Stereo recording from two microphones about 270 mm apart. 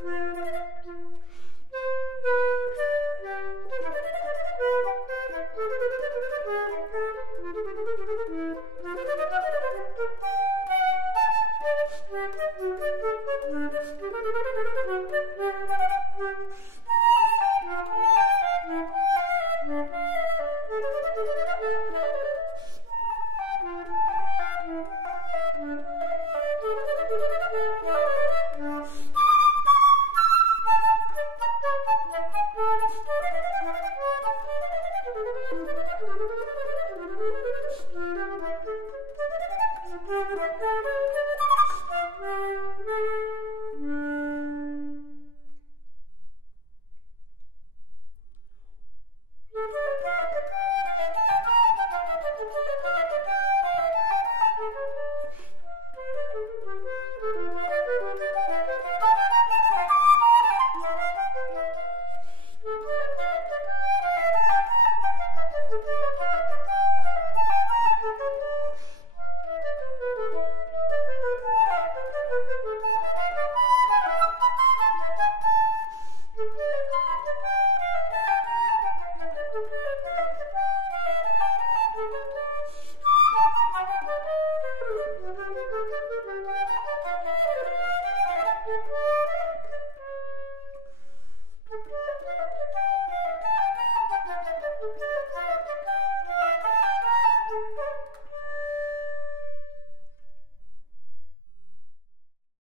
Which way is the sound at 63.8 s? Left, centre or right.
Centre.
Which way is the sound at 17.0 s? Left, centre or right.
Centre.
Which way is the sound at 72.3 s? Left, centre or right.
Centre.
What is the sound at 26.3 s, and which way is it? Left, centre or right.
Flute, centre.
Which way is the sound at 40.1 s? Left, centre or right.
Centre.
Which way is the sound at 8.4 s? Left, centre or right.
Centre.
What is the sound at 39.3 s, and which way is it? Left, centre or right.
Flute, centre.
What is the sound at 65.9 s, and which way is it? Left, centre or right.
Flute, centre.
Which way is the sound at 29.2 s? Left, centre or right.
Centre.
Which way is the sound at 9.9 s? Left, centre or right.
Centre.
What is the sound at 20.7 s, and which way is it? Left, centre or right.
Music, centre.